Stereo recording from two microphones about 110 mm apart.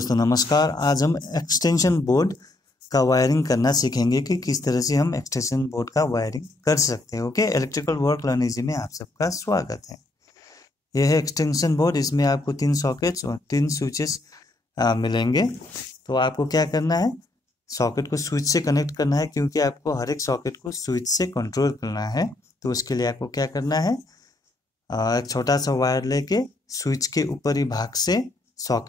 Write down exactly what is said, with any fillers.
दोस्तों नमस्कार, आज हम एक्सटेंशन बोर्ड का वायरिंग करना सीखेंगे कि किस तरह से हम एक्सटेंशन बोर्ड का वायरिंग कर सकते हैं। Okay, electrical work learn easy में आप सबका स्वागत है। यह है एक्सटेंशन बोर्ड, इसमें आपको तीन सॉकेट्स और तीन स्विचेस मिलेंगे। तो आपको क्या करना है, सॉकेट को स्विच से कनेक्ट करना है, क्योंकि आपको हर एक सॉकेट को स्विच से कंट्रोल करना है। तो उसके लिए आपको क्या करना है, एक छोटा सा वायर लेके स्विच के ऊपरी भाग से सॉकेट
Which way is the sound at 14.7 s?
40° left (ahead or behind).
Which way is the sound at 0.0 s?
35° left (ahead or behind).